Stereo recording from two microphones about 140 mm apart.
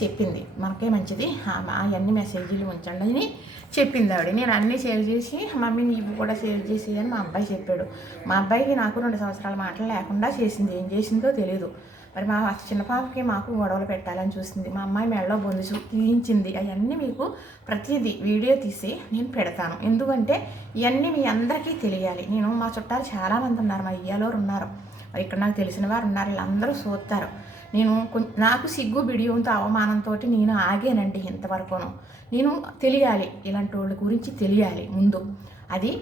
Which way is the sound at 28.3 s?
20° left (ahead or behind).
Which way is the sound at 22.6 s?
20° left (ahead or behind).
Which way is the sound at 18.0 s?
20° left (ahead or behind).